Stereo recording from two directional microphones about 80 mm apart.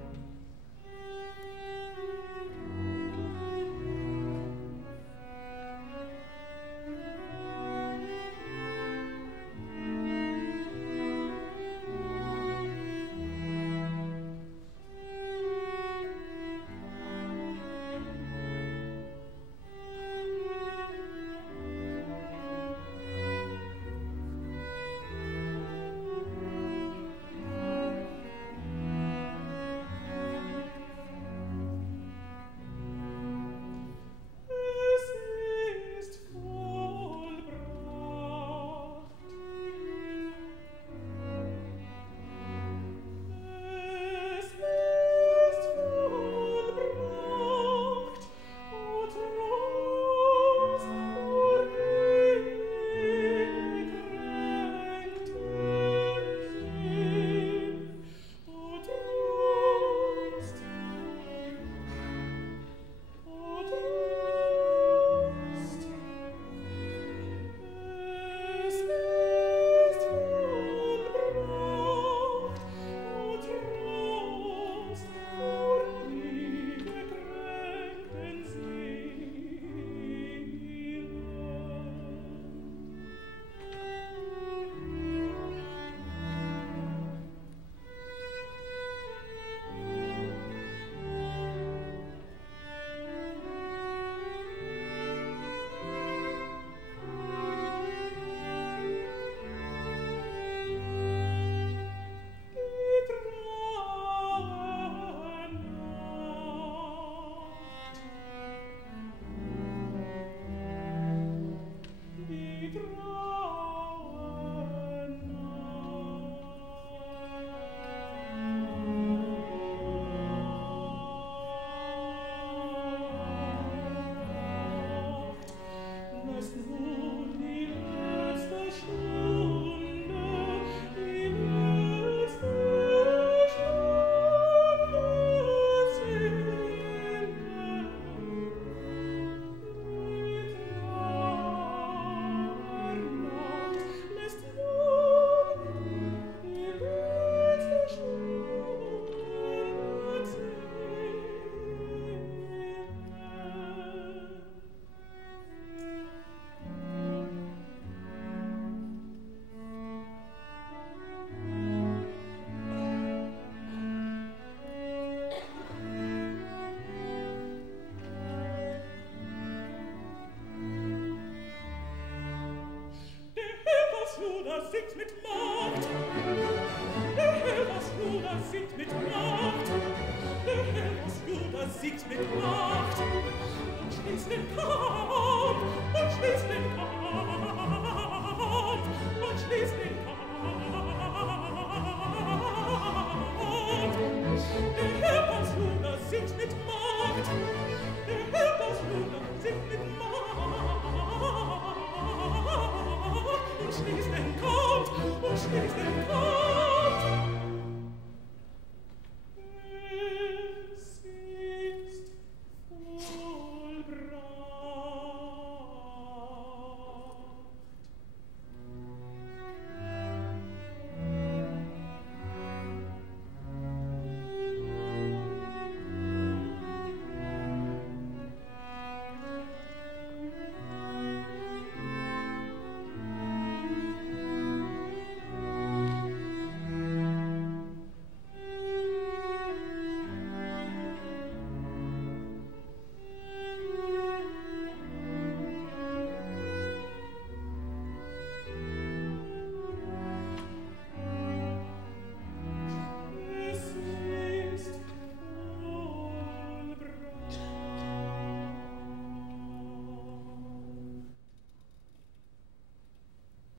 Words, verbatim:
Judas singt mit Macht. Der Hellas Judas singt mit Macht. Der Hellas Judas singt mit Macht. Und schließt den Kampf, und schließt den Kampf, und schließt den Kampf. Der Hellas Judas singt mit Macht. Der Hellas Judas singt mit Macht. Und schließt den Kampf, und schließt den Kampf. Es ist vollbracht.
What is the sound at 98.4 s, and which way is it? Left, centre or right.
Music, right.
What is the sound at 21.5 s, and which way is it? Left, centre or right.
Music, centre.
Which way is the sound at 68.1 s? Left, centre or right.
Centre.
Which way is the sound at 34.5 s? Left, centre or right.
Centre.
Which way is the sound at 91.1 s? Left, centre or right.
Centre.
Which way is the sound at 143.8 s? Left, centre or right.
Centre.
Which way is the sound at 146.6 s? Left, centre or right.
Centre.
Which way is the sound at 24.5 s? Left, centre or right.
Centre.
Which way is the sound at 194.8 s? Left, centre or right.
Centre.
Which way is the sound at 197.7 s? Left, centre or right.
Centre.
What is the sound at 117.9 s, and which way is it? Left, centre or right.
Music, centre.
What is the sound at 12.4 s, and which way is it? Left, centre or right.
Music, right.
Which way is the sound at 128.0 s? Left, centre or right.
Centre.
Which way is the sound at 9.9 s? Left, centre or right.
Right.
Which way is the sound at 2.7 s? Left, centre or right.
Right.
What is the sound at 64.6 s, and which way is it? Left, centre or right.
Music, centre.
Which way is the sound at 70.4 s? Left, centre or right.
Centre.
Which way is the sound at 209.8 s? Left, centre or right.
Centre.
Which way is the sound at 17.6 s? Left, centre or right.
Centre.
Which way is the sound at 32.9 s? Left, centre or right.
Right.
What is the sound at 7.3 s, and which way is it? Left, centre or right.
Music, right.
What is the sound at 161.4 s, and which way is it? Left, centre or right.
Cello, right.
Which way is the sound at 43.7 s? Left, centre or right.
Centre.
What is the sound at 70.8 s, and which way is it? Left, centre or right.
Music, centre.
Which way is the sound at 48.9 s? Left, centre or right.
Centre.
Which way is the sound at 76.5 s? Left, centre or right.
Centre.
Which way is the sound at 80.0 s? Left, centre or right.
Centre.